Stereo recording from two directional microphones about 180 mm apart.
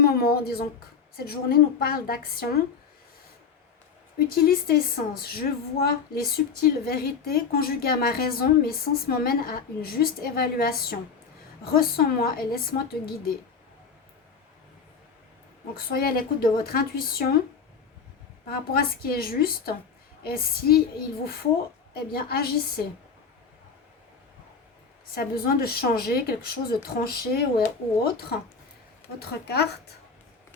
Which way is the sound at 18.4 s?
55° left (ahead or behind).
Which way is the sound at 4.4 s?
55° left (ahead or behind).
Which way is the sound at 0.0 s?
55° left (ahead or behind).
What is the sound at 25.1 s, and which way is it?
Speech, 55° left (ahead or behind).